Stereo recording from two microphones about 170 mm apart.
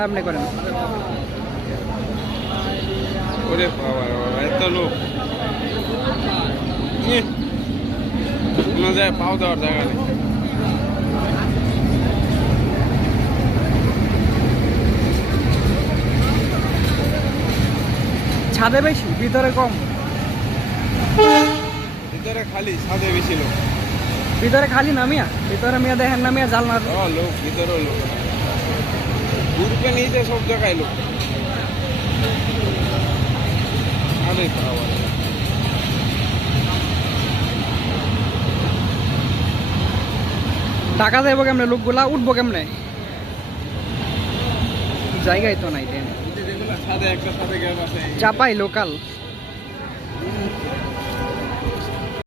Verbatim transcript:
আপনি করেন ওরে বাবা এত লোক কোনো জায়গায় পাও দেওয়ার জায়গা নেই ছাদে বেশি ভিতরে কম ভিতরে খালি ছাদে বেশি লোক ভিতরে খালি নামিয়া ভিতরে মিয়া দেখেন নামিয়া জাল মার লোক ভিতরে লোক গ্রুপে নিচে সব জায়গায় লোক আরে বাবা টাকা যাইব কেমনে লোকগুলা উঠবো কেমনে জায়গায় তো নাই দেন চাপাই লোকাল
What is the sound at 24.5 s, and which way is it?
Speech, 10° left (ahead or behind).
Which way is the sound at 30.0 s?
55° left (ahead or behind).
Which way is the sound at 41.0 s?
10° left (ahead or behind).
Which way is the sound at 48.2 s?
5° left (ahead or behind).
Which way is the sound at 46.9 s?
80° left.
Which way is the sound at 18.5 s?
5° left (ahead or behind).